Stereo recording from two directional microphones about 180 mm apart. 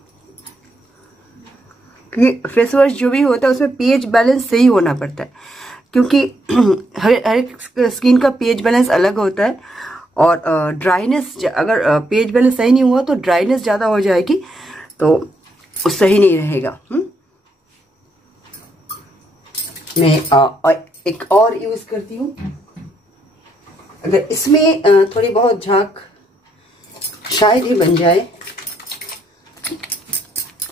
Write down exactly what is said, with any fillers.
क्योंकि face wash जो भी होता है उसमें पीएच बैलेंस सही होना पड़ता है, क्योंकि हर हर स्किन का पीएच बैलेंस अलग होता है। और ड्राइनेस, अगर पीएच बैलेंस सही नहीं हुआ तो ड्राइनेस ज़्यादा हो जाएगी, तो सही नहीं रहेगा। हुँ? मैं आ, एक और यूज करती हूँ। अगर इसमें थोड़ी बहुत झाग शायद ही बन जाए,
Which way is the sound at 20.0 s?
30° left (ahead or behind).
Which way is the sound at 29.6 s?
10° left (ahead or behind).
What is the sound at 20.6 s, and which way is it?
Speech, 10° left (ahead or behind).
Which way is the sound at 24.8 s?
30° left (ahead or behind).